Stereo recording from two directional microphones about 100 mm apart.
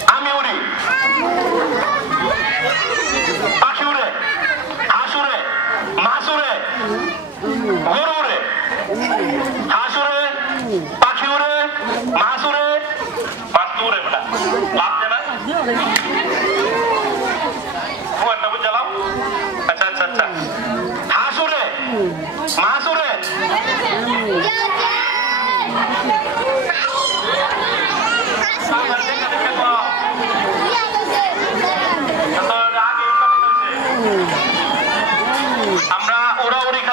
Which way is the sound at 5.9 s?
20° right (ahead or behind).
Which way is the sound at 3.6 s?
25° right (ahead or behind).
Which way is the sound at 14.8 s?
20° right (ahead or behind).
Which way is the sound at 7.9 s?
20° right (ahead or behind).